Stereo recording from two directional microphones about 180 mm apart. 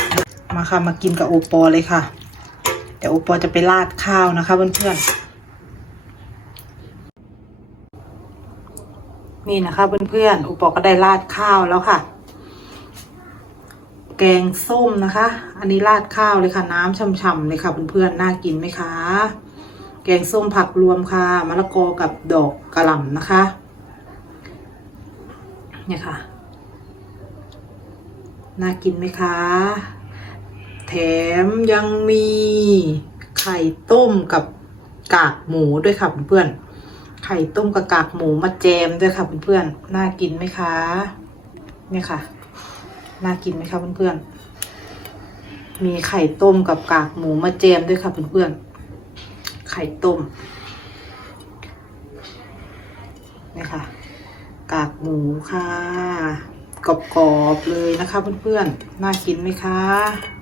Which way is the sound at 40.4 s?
10° right (ahead or behind).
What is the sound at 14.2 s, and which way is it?
Speech, 10° right (ahead or behind).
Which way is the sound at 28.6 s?
10° right (ahead or behind).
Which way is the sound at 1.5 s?
Centre (ahead or behind).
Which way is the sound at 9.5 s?
10° right (ahead or behind).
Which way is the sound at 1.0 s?
20° right (ahead or behind).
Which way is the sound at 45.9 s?
10° right (ahead or behind).